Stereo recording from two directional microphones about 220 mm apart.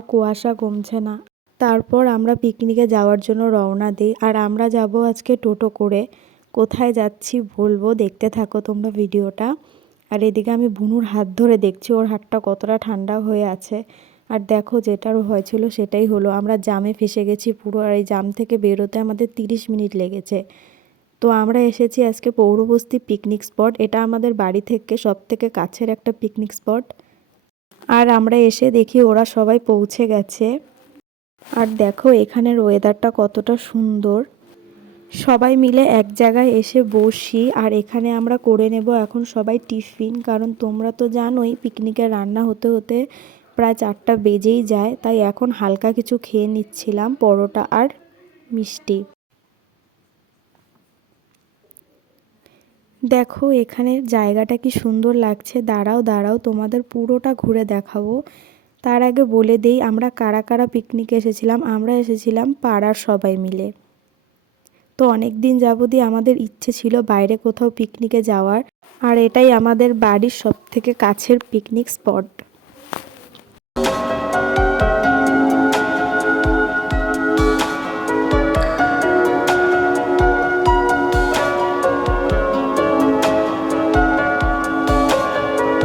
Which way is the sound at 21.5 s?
35° right (ahead or behind).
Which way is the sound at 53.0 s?
50° right (ahead or behind).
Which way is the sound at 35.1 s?
45° right (ahead or behind).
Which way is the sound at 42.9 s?
40° right (ahead or behind).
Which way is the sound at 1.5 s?
40° right (ahead or behind).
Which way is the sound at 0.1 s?
25° right (ahead or behind).